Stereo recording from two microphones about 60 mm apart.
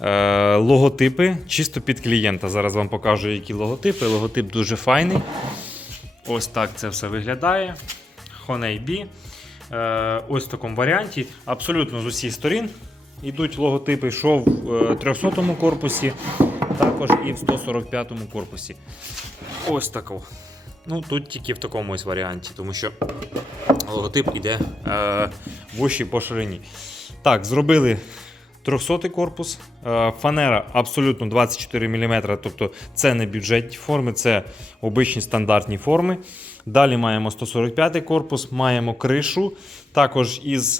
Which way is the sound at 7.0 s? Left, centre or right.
Centre.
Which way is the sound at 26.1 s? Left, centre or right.
Right.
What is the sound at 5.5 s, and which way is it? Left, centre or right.
Music, right.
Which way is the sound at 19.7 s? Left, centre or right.
Right.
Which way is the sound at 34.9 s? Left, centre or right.
Right.